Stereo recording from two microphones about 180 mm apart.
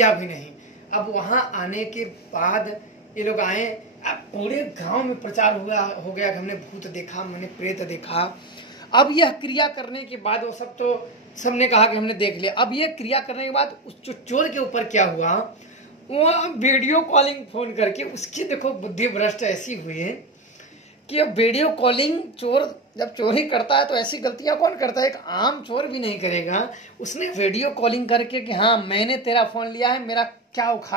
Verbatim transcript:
भी नहीं। अब वहाँ आने के बाद ये लोग आए, अब पूरे गांव में प्रचार हुआ हो गया कि हमने भूत देखा, हमने प्रेत देखा। अब यह क्रिया करने के बाद वो सब तो सबने कहा कि हमने देख लिया। अब ये क्रिया करने के बाद उस जो चोर के ऊपर क्या हुआ, वो वीडियो कॉलिंग फोन करके उसकी देखो बुद्धि भ्रष्ट ऐसी हुई है कि अब वीडियो कॉलिंग चोर जब चोरी करता है तो ऐसी गलतियां कौन करता है, एक आम चोर भी नहीं करेगा। उसने वीडियो कॉलिंग करके कि हाँ मैंने तेरा फोन लिया है, मेरा क्या उखाड़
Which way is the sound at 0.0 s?
40° left (ahead or behind).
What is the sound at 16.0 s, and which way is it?
A man's voice, 35° left (ahead or behind).